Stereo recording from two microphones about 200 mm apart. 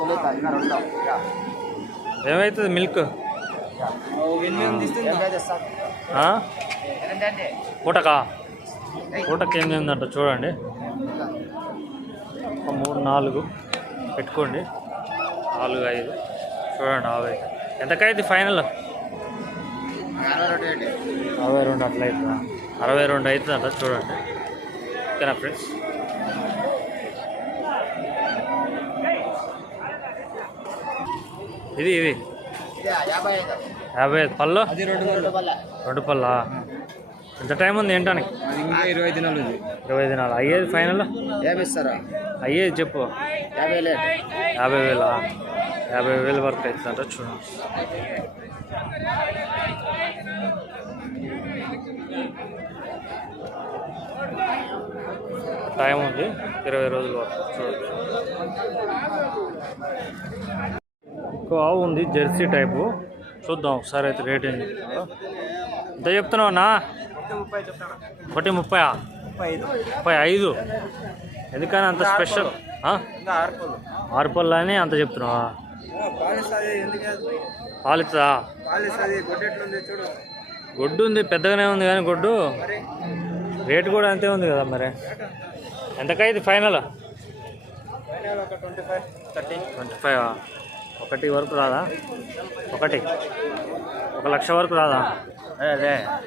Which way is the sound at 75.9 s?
45° left (ahead or behind).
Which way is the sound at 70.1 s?
Centre (ahead or behind).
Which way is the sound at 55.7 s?
Centre (ahead or behind).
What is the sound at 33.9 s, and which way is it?
Speech, centre (ahead or behind).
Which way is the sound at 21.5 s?
20° left (ahead or behind).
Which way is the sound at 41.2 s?
50° left (ahead or behind).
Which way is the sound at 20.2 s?
50° left (ahead or behind).